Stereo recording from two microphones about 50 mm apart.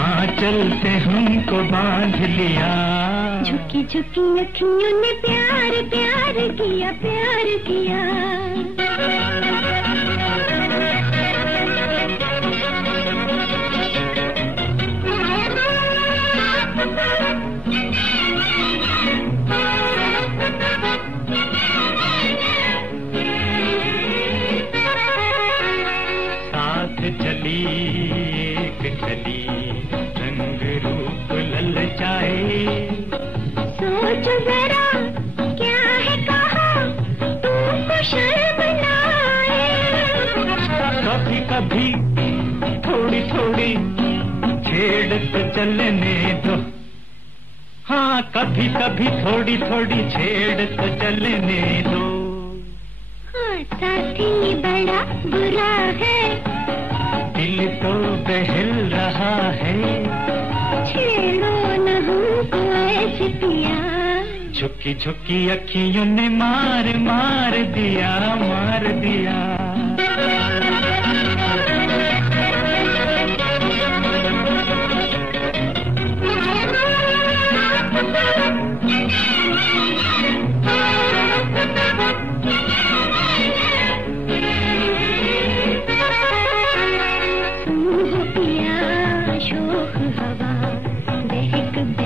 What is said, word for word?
आंचल से हमको बांध लिया, झुकी झुकी अखियों ने प्यार प्यार किया प्यार किया। साथ चली एक चली रंग रूप ललचाए, सोच जरा क्या है कहा तुमको शर्म न आए। कभी कभी थोड़ी थोड़ी छेड़त चलने दो, हाँ कभी कभी थोड़ी थोड़ी छेड़त चलने दो। हाँ साथी बड़ा बुरा है, दिल तो बहल रहा है, छेड़ो न हमको ऐसे पिया। झुकी झुकी अखियों ने मार मार दिया मार दिया।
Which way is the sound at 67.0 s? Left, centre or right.
Left.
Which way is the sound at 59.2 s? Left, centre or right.
Left.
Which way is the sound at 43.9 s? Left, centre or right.
Left.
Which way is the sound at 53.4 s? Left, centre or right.
Left.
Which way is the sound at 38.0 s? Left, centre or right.
Left.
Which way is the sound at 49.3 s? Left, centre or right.
Left.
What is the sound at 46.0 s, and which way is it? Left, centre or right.
Music, left.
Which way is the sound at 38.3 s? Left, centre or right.
Left.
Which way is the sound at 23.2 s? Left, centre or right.
Left.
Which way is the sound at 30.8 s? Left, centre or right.
Left.